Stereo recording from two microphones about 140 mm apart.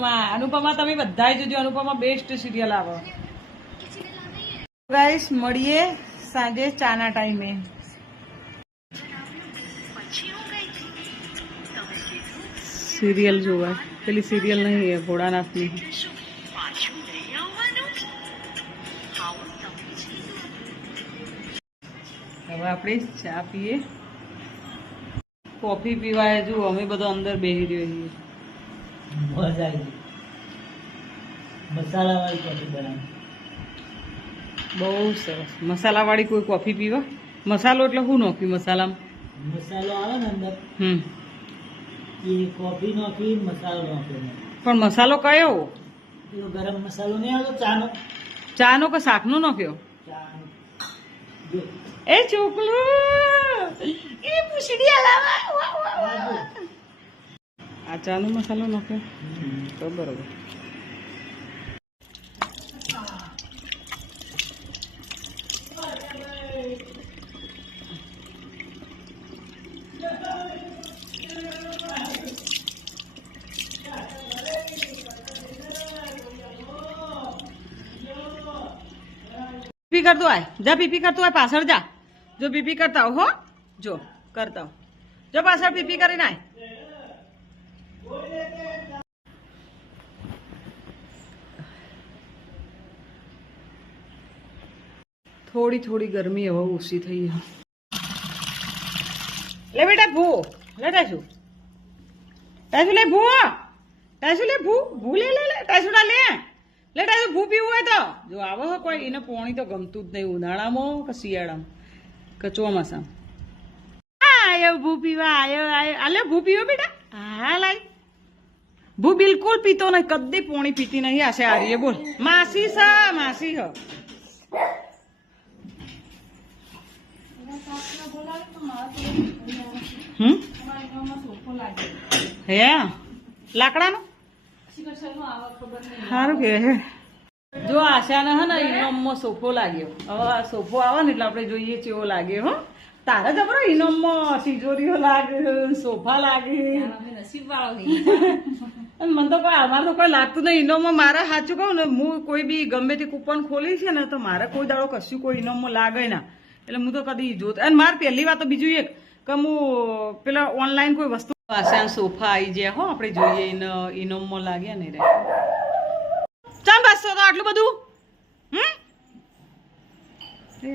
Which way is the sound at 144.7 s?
20° right (ahead or behind).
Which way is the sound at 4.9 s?
15° right (ahead or behind).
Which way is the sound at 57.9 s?
Centre (ahead or behind).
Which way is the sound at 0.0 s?
15° right (ahead or behind).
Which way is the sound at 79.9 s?
Centre (ahead or behind).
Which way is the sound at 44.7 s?
5° right (ahead or behind).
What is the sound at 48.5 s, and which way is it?
Speech, 5° right (ahead or behind).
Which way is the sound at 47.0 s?
10° right (ahead or behind).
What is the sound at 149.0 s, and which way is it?
A woman's voice, 35° right (ahead or behind).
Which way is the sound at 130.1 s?
Centre (ahead or behind).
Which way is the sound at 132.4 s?
Centre (ahead or behind).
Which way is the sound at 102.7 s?
Centre (ahead or behind).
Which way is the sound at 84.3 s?
5° left (ahead or behind).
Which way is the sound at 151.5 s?
10° left (ahead or behind).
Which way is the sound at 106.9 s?
Centre (ahead or behind).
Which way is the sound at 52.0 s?
Centre (ahead or behind).